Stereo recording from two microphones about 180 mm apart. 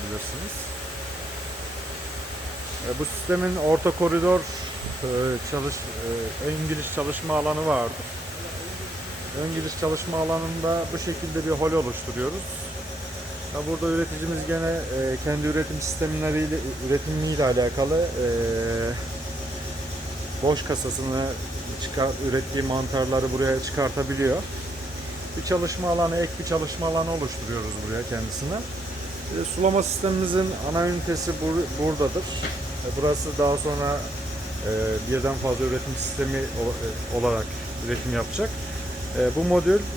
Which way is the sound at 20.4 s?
20° right (ahead or behind).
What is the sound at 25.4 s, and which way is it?
Speech, 20° right (ahead or behind).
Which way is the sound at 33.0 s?
20° right (ahead or behind).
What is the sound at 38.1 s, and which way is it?
Speech, centre (ahead or behind).